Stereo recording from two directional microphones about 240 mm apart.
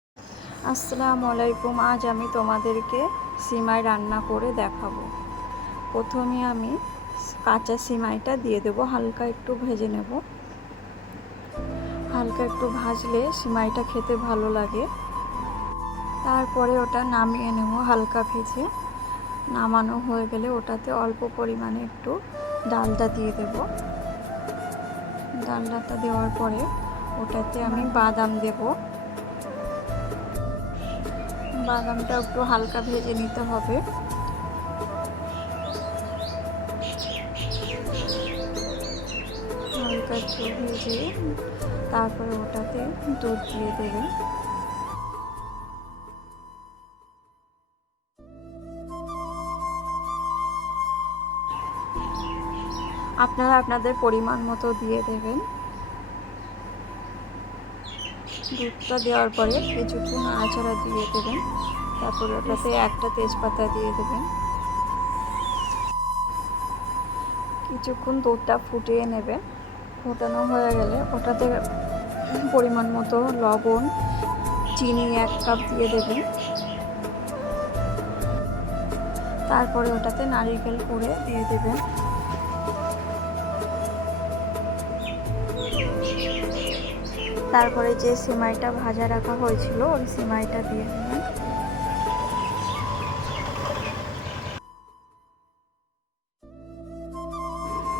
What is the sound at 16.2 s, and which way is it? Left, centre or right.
A woman's voice, left.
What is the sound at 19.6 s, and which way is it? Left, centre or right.
Speech, centre.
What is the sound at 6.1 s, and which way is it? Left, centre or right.
A woman's voice, left.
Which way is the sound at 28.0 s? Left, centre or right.
Centre.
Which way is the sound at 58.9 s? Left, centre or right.
Centre.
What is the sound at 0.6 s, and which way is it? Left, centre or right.
A woman's voice, left.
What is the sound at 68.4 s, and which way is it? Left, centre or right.
Speech, centre.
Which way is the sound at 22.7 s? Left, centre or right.
Centre.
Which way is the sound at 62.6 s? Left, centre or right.
Centre.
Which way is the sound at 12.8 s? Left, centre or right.
Centre.